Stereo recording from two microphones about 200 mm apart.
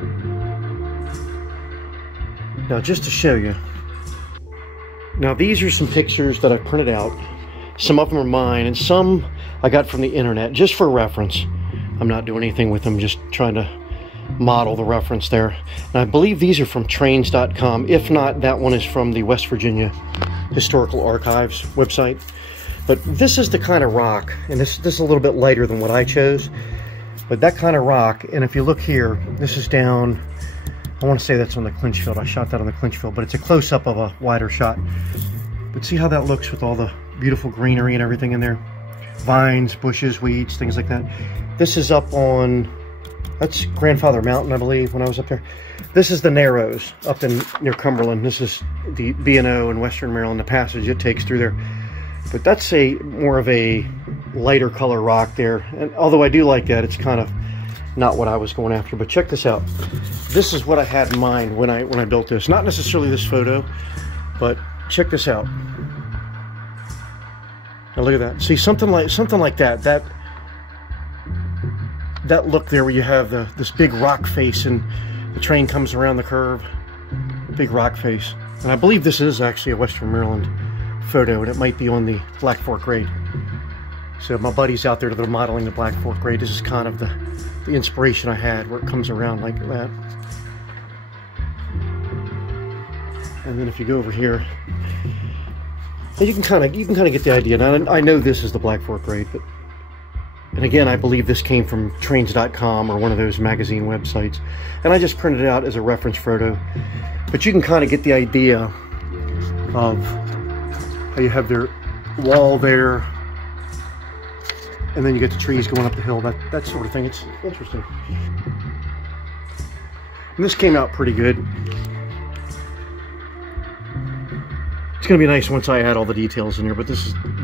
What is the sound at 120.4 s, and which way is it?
Speech, 20° left (ahead or behind).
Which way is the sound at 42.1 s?
15° left (ahead or behind).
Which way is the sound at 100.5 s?
15° left (ahead or behind).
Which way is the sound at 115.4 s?
20° left (ahead or behind).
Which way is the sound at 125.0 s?
5° left (ahead or behind).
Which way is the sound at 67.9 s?
25° left (ahead or behind).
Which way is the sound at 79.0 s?
20° left (ahead or behind).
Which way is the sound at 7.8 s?
Centre (ahead or behind).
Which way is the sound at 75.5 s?
25° left (ahead or behind).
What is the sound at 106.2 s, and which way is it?
Speech, 10° left (ahead or behind).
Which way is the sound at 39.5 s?
10° left (ahead or behind).